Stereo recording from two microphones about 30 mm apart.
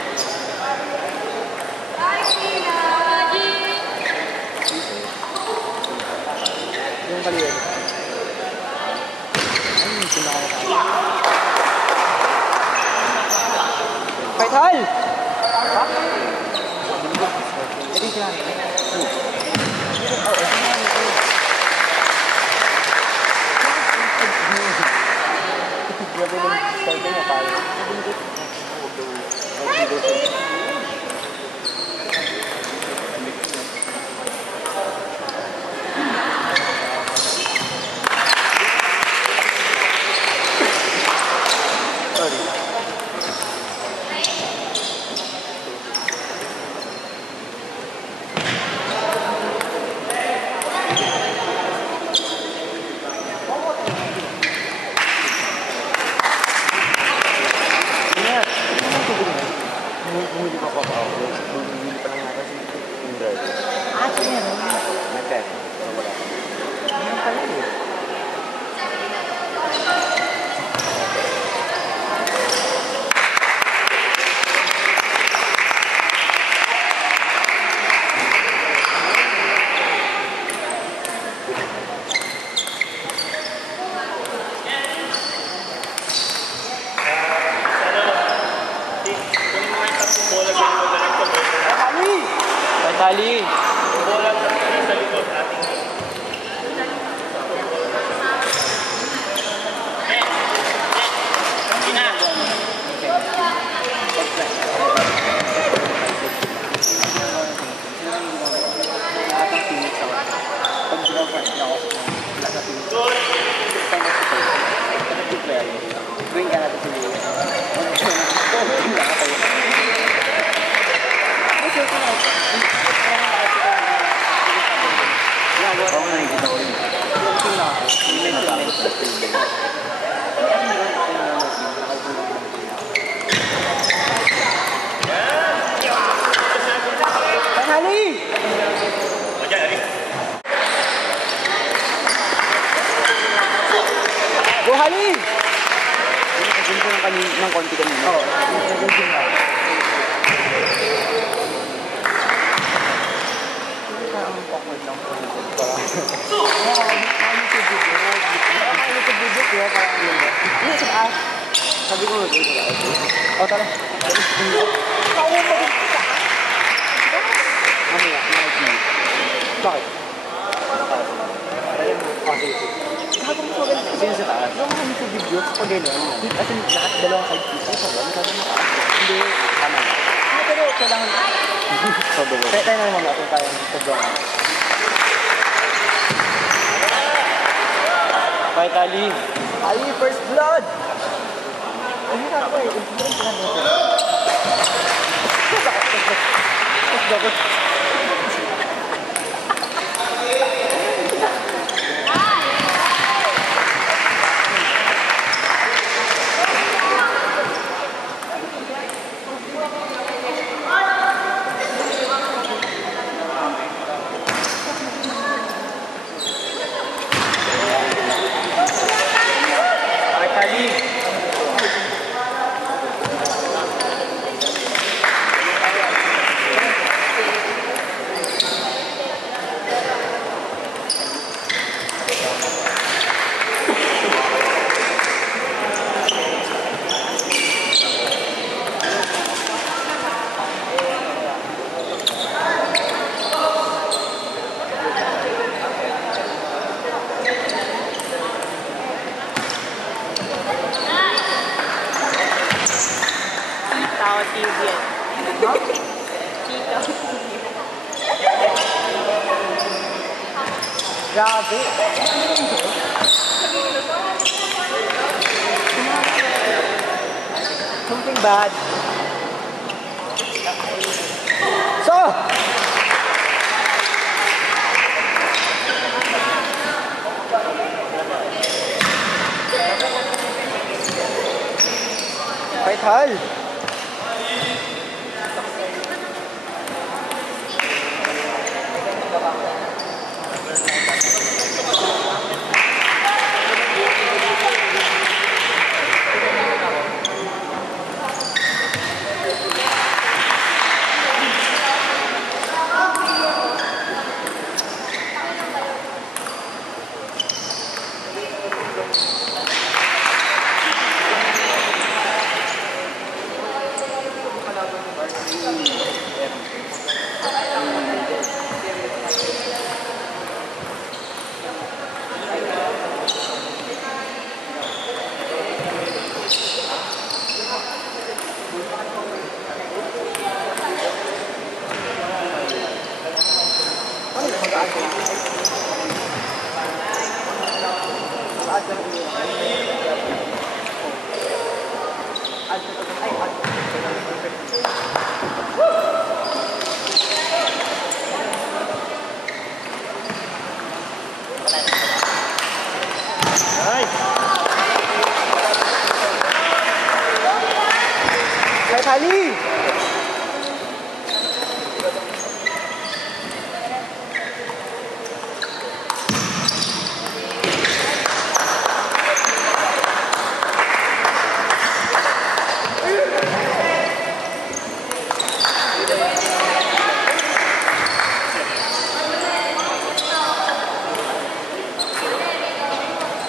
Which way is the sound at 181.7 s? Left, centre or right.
Left.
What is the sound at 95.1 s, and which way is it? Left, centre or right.
Basketball bounce, right.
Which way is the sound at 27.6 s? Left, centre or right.
Centre.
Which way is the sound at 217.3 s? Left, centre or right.
Centre.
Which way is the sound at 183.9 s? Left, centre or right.
Left.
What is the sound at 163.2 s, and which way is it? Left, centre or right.
Speech, centre.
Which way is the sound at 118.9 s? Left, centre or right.
Centre.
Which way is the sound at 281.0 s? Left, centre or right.
Centre.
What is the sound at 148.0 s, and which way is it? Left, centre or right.
Speech, centre.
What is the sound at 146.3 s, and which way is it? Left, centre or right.
Applause, centre.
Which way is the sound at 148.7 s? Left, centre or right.
Centre.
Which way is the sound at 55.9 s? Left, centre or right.
Centre.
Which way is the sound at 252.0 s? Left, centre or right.
Centre.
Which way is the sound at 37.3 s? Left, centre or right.
Centre.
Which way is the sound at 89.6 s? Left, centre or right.
Centre.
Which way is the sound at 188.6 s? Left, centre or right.
Right.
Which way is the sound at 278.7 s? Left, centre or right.
Centre.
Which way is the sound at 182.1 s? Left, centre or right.
Centre.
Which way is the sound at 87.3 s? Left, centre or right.
Centre.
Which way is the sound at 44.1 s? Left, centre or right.
Left.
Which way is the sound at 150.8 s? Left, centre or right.
Centre.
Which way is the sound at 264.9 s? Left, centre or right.
Centre.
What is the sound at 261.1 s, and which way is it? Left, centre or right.
Basketball bounce, left.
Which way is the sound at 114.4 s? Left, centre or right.
Centre.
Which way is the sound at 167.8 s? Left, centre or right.
Centre.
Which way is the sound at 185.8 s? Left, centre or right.
Centre.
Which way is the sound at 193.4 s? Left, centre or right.
Left.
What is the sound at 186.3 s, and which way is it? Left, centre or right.
Applause, centre.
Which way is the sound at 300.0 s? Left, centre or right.
Centre.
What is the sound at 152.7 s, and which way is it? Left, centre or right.
Applause, centre.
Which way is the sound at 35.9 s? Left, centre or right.
Centre.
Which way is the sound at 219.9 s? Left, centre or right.
Centre.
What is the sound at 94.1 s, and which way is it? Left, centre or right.
Basketball bounce, right.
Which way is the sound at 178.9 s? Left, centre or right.
Centre.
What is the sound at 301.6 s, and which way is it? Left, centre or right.
Basketball bounce, centre.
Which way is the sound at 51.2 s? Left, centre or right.
Centre.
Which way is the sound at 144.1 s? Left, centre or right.
Centre.